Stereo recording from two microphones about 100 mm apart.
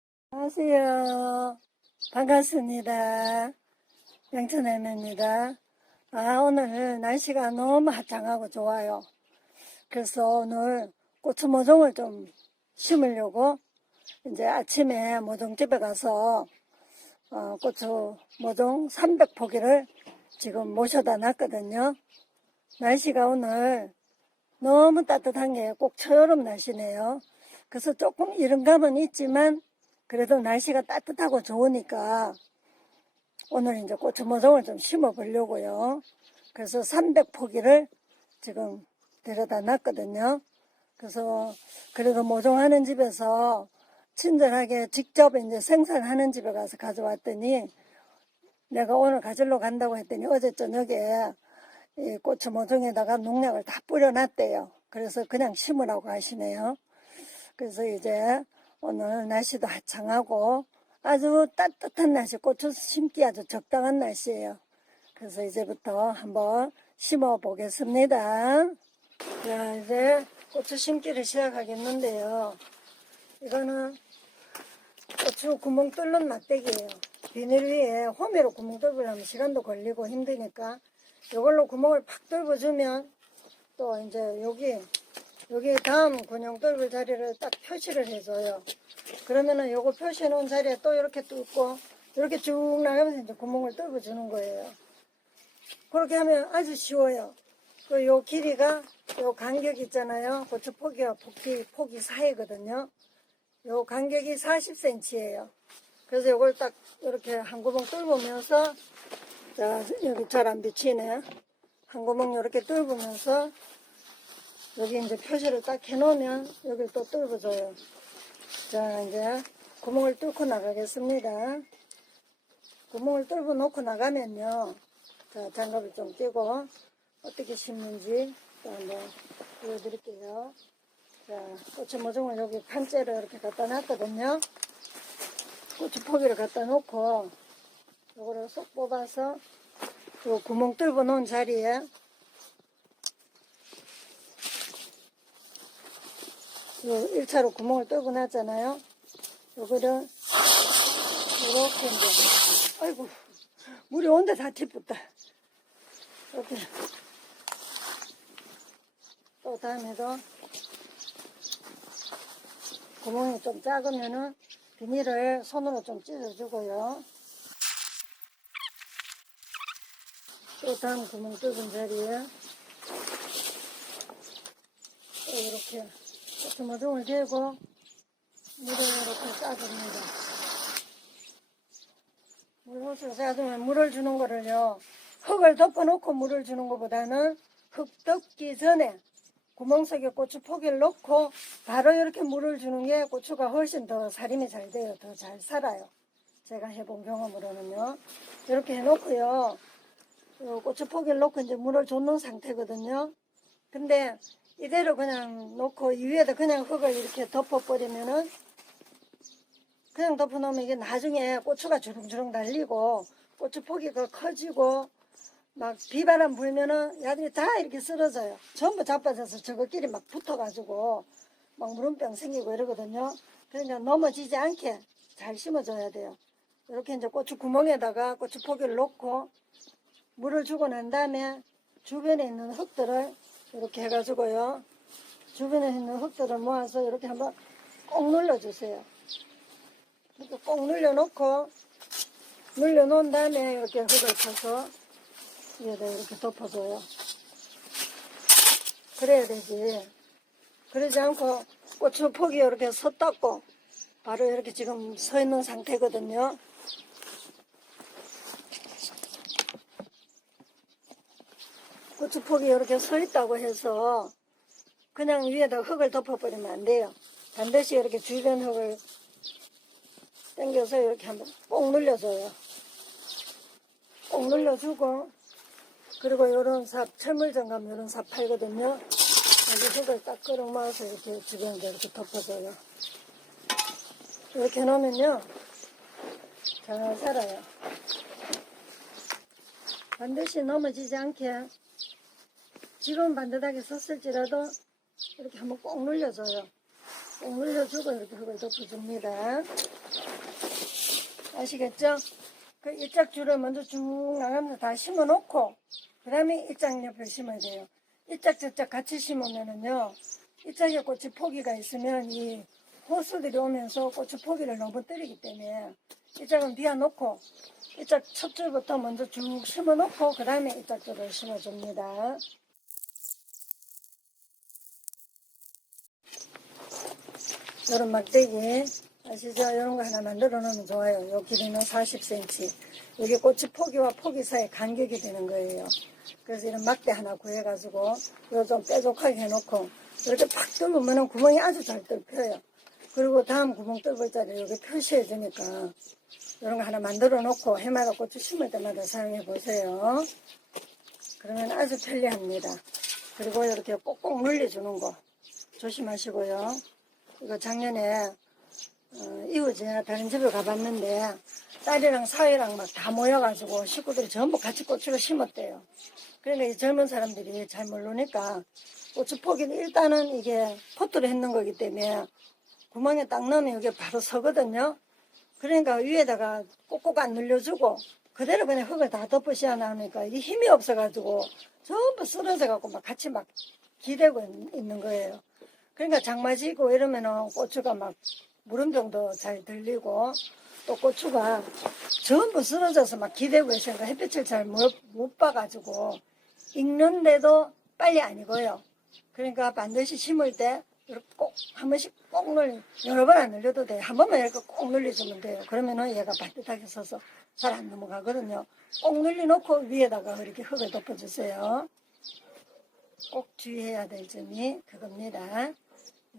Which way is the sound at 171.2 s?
40° right (ahead or behind).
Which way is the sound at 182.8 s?
15° right (ahead or behind).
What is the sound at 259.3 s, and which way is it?
Patter, 90° right.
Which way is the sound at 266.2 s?
20° left (ahead or behind).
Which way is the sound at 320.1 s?
15° left (ahead or behind).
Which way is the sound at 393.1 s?
10° left (ahead or behind).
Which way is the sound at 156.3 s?
10° left (ahead or behind).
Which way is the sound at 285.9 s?
Centre (ahead or behind).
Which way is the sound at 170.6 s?
45° right (ahead or behind).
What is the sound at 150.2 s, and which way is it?
Snake, 50° right (ahead or behind).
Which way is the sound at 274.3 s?
20° left (ahead or behind).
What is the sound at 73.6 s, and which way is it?
Speech, 15° left (ahead or behind).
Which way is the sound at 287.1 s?
Centre (ahead or behind).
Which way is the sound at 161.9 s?
50° right (ahead or behind).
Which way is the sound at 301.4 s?
5° left (ahead or behind).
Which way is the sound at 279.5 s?
20° left (ahead or behind).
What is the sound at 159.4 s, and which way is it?
Speech, 10° right (ahead or behind).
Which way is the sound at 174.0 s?
25° right (ahead or behind).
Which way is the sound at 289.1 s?
35° right (ahead or behind).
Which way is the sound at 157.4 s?
45° right (ahead or behind).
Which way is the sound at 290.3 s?
Centre (ahead or behind).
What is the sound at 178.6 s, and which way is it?
Speech, 40° right (ahead or behind).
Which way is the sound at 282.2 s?
30° left (ahead or behind).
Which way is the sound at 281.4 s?
50° left (ahead or behind).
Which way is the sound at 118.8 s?
15° left (ahead or behind).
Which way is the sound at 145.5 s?
55° right (ahead or behind).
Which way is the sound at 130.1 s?
5° right (ahead or behind).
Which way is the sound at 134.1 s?
10° left (ahead or behind).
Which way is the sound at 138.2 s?
15° right (ahead or behind).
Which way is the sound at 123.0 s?
25° left (ahead or behind).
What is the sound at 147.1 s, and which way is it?
Speech, centre (ahead or behind).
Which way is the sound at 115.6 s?
5° left (ahead or behind).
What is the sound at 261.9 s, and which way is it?
Speech, 30° left (ahead or behind).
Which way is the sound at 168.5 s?
Centre (ahead or behind).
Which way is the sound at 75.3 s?
20° left (ahead or behind).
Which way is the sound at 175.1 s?
65° left (ahead or behind).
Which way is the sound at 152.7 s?
5° left (ahead or behind).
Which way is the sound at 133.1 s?
10° right (ahead or behind).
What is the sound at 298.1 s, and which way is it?
Speech, 15° right (ahead or behind).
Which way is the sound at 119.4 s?
25° left (ahead or behind).